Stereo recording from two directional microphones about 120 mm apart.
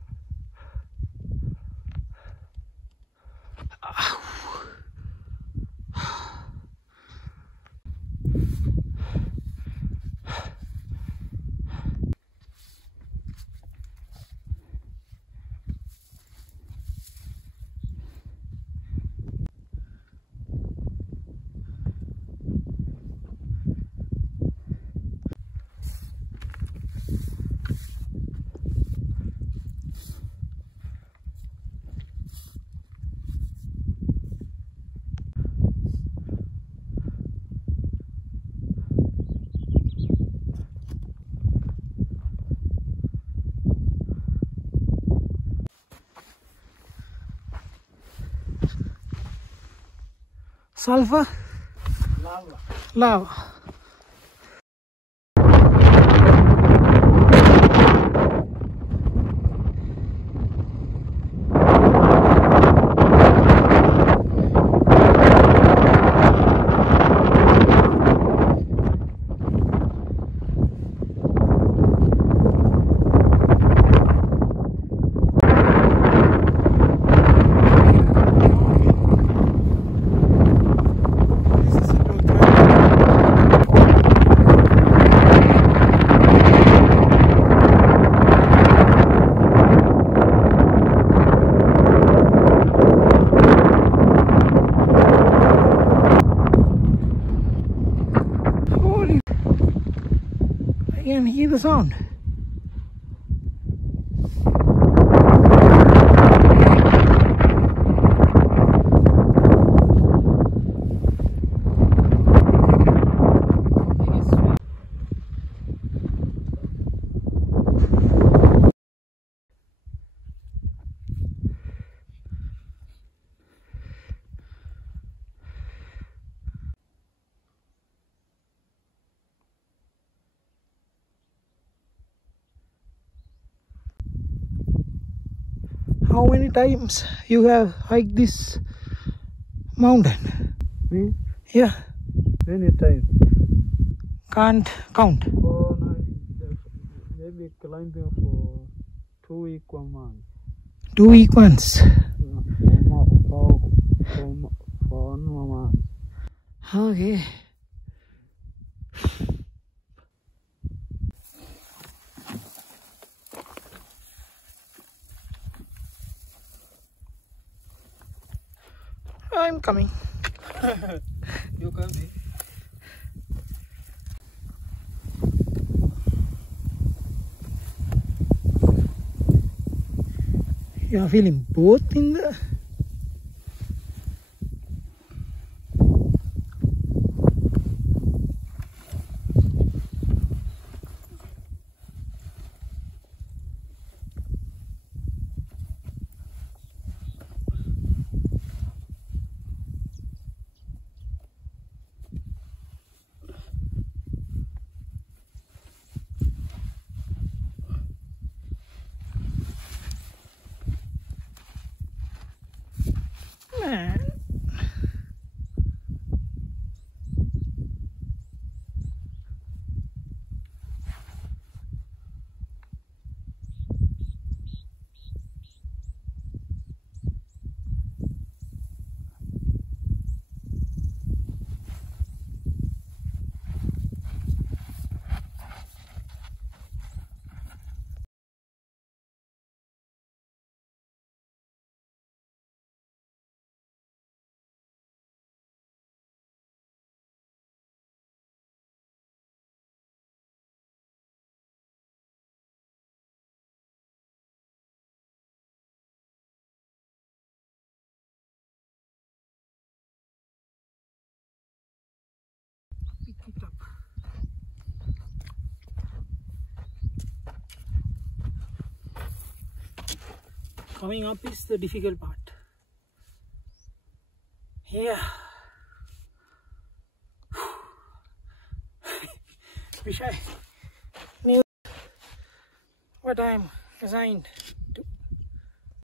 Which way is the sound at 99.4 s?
Centre (ahead or behind).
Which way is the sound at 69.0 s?
15° left (ahead or behind).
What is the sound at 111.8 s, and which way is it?
Wind noise, 5° left (ahead or behind).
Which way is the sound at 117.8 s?
20° left (ahead or behind).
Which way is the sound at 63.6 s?
Centre (ahead or behind).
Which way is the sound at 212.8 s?
5° right (ahead or behind).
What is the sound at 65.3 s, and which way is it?
Vehicle, centre (ahead or behind).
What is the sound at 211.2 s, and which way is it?
Clip-clop, 10° right (ahead or behind).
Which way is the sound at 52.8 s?
30° right (ahead or behind).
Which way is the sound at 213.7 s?
20° right (ahead or behind).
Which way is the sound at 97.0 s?
Centre (ahead or behind).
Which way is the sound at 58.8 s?
5° left (ahead or behind).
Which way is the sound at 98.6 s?
15° right (ahead or behind).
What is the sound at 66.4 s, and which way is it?
Wind noise, 30° left (ahead or behind).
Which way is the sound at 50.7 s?
15° right (ahead or behind).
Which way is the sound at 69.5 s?
Centre (ahead or behind).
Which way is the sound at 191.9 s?
5° right (ahead or behind).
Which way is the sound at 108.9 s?
Centre (ahead or behind).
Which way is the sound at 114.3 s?
Centre (ahead or behind).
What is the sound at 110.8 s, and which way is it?
Boat, centre (ahead or behind).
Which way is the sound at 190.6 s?
Centre (ahead or behind).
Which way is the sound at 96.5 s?
Centre (ahead or behind).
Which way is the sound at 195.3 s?
Centre (ahead or behind).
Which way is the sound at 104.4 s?
5° left (ahead or behind).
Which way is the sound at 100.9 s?
20° right (ahead or behind).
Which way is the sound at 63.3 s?
10° left (ahead or behind).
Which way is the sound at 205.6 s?
Centre (ahead or behind).